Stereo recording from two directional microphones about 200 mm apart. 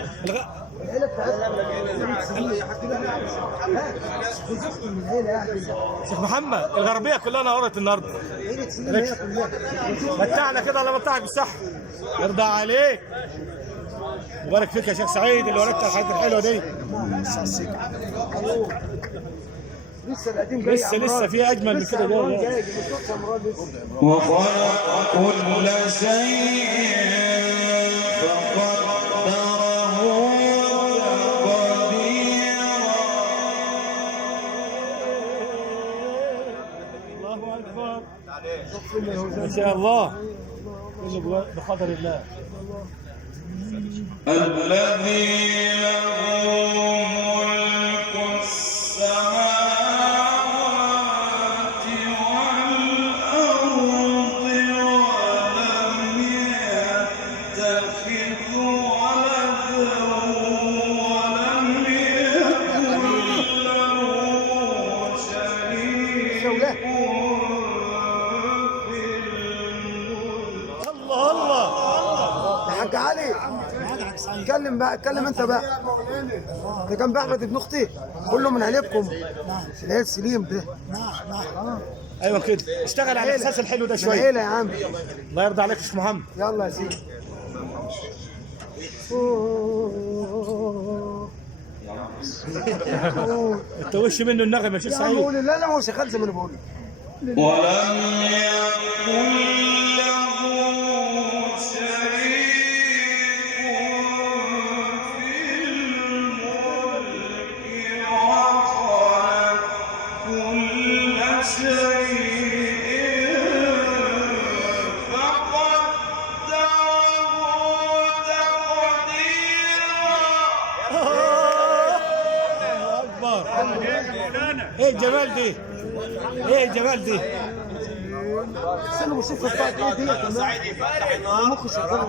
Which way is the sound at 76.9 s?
10° left (ahead or behind).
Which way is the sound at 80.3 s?
5° left (ahead or behind).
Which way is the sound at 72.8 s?
10° left (ahead or behind).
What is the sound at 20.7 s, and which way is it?
A man's voice, 35° right (ahead or behind).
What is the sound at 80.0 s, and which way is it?
A man's voice, 15° right (ahead or behind).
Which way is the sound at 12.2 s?
25° right (ahead or behind).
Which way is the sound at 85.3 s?
20° right (ahead or behind).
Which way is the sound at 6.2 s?
25° right (ahead or behind).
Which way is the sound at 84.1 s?
5° left (ahead or behind).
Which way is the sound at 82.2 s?
30° right (ahead or behind).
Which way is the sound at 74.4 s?
10° left (ahead or behind).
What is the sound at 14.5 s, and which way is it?
A man's voice, 25° right (ahead or behind).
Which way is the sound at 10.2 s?
20° right (ahead or behind).